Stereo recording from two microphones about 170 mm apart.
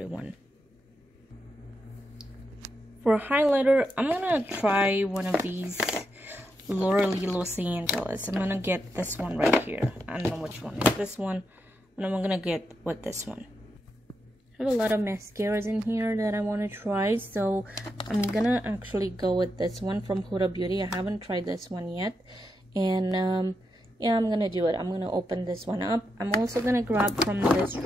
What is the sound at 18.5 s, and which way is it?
A woman's voice, 10° right (ahead or behind).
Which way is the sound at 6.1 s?
10° right (ahead or behind).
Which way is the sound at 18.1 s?
Centre (ahead or behind).